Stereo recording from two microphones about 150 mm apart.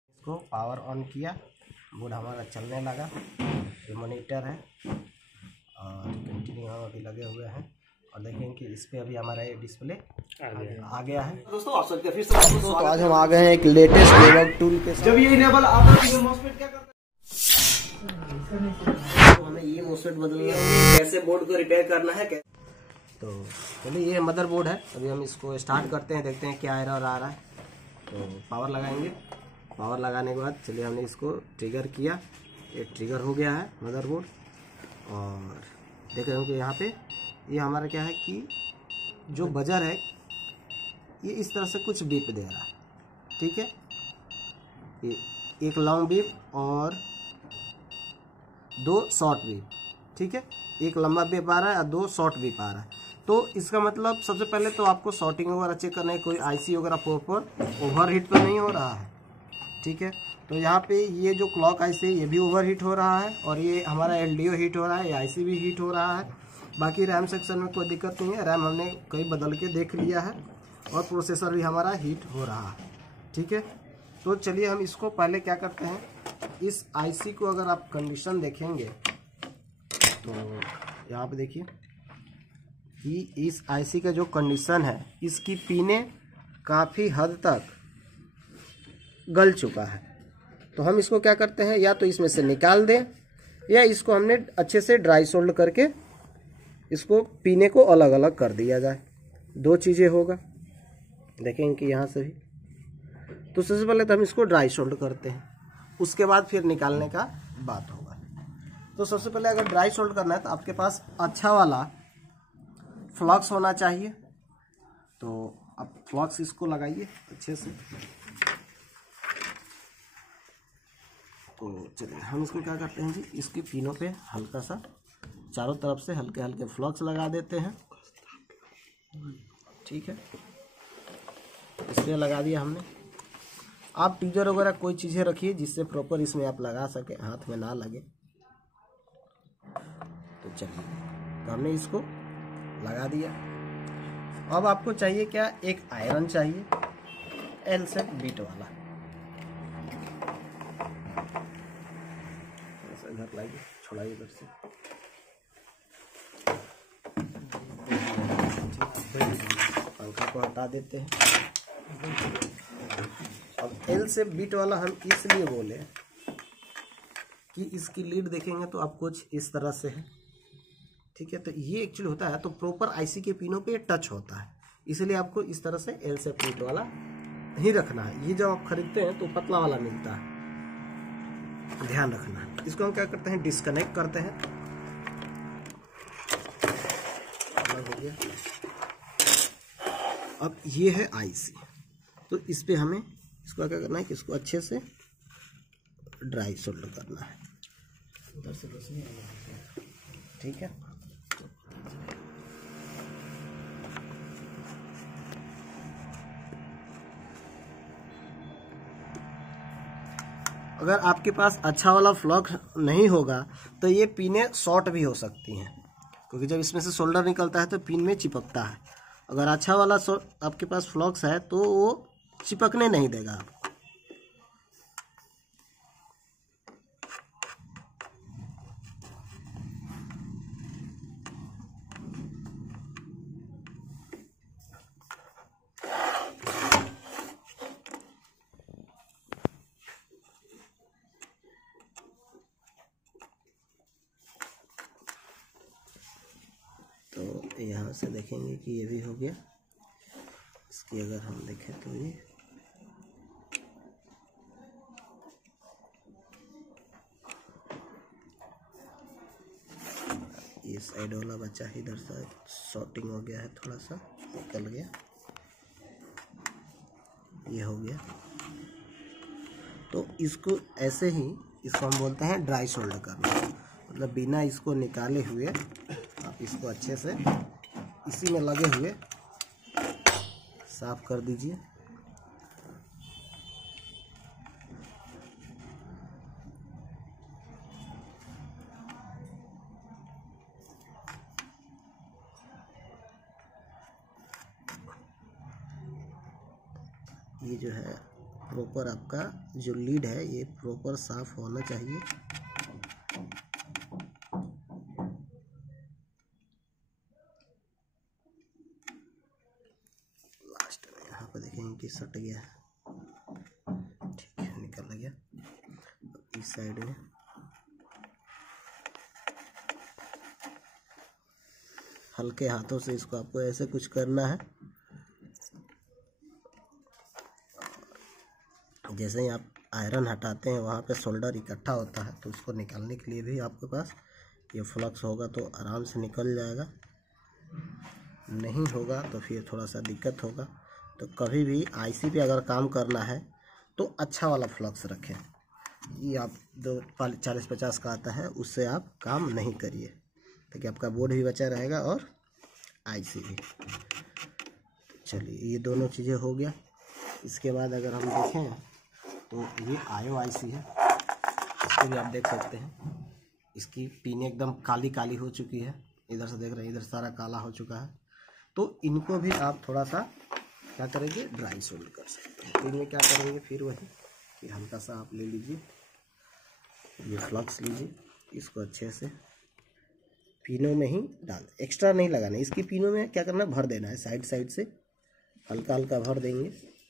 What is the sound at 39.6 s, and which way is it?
Speech, 25° right (ahead or behind).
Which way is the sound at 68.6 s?
20° right (ahead or behind).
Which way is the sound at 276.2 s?
25° right (ahead or behind).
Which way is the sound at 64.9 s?
10° right (ahead or behind).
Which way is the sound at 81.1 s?
30° right (ahead or behind).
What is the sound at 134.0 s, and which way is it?
Speech, 10° right (ahead or behind).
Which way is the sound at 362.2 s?
15° left (ahead or behind).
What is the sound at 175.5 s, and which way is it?
Speech, 35° right (ahead or behind).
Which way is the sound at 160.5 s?
30° right (ahead or behind).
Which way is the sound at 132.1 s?
5° right (ahead or behind).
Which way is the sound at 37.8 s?
20° right (ahead or behind).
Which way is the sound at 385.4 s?
40° right (ahead or behind).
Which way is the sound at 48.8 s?
20° right (ahead or behind).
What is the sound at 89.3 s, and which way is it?
Speech, 30° right (ahead or behind).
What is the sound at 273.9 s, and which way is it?
Speech, 15° right (ahead or behind).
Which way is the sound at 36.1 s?
15° right (ahead or behind).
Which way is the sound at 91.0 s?
35° right (ahead or behind).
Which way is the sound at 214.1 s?
10° left (ahead or behind).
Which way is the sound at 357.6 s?
30° right (ahead or behind).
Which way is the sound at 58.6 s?
15° right (ahead or behind).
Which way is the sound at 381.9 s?
15° right (ahead or behind).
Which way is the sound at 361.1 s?
5° right (ahead or behind).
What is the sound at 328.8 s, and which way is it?
Speech, 15° right (ahead or behind).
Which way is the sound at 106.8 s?
25° right (ahead or behind).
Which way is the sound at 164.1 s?
20° right (ahead or behind).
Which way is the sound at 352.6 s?
5° right (ahead or behind).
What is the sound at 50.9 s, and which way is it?
Speech, 20° right (ahead or behind).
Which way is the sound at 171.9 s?
25° right (ahead or behind).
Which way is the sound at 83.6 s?
25° right (ahead or behind).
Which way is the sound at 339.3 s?
15° right (ahead or behind).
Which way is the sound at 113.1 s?
10° right (ahead or behind).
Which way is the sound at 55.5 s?
Centre (ahead or behind).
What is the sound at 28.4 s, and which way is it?
Speech, 10° right (ahead or behind).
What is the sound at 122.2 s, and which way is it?
Speech, 25° right (ahead or behind).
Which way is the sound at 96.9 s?
5° right (ahead or behind).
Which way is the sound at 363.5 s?
30° right (ahead or behind).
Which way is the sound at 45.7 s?
25° right (ahead or behind).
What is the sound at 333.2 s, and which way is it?
Speech, 15° right (ahead or behind).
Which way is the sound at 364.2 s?
30° right (ahead or behind).